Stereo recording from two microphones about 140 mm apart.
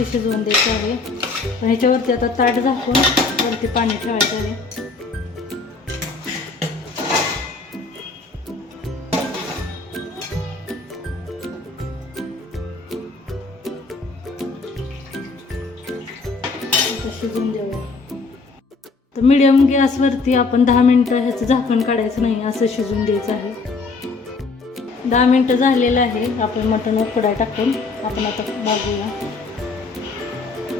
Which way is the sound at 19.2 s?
50° left (ahead or behind).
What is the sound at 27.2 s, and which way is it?
A woman's voice, 55° left (ahead or behind).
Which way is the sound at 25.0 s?
55° left (ahead or behind).